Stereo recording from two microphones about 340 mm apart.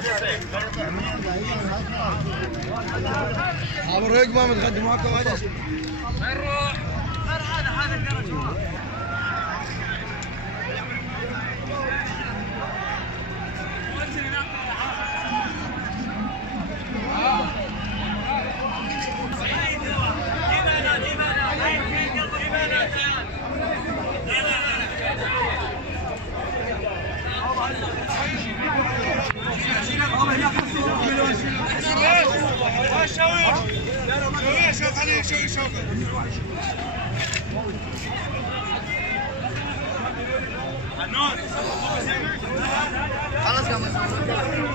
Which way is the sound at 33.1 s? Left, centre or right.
Right.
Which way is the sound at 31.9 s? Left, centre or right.
Right.